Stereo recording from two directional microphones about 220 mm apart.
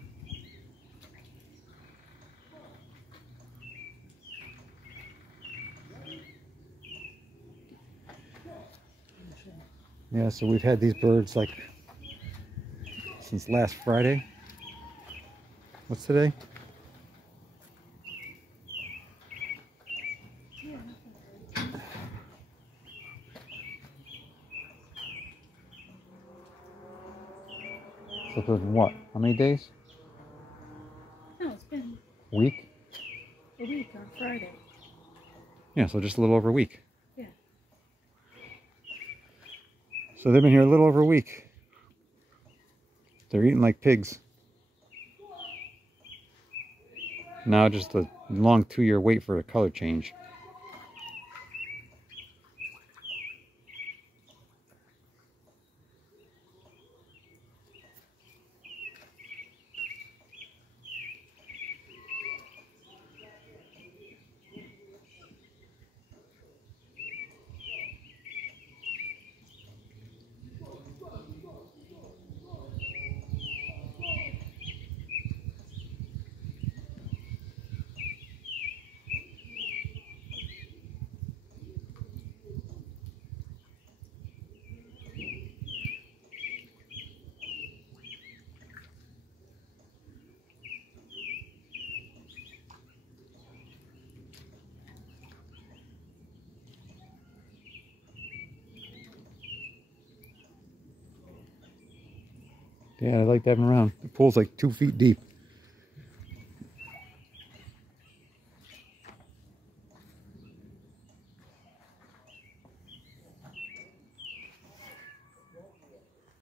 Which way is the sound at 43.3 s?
5° right (ahead or behind).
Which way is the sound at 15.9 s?
20° right (ahead or behind).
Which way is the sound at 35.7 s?
5° right (ahead or behind).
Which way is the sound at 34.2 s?
55° left (ahead or behind).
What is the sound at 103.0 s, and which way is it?
Speech, 20° left (ahead or behind).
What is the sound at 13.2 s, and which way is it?
Speech, 15° right (ahead or behind).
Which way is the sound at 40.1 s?
10° right (ahead or behind).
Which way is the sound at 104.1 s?
10° right (ahead or behind).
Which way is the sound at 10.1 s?
15° right (ahead or behind).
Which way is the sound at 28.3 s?
15° left (ahead or behind).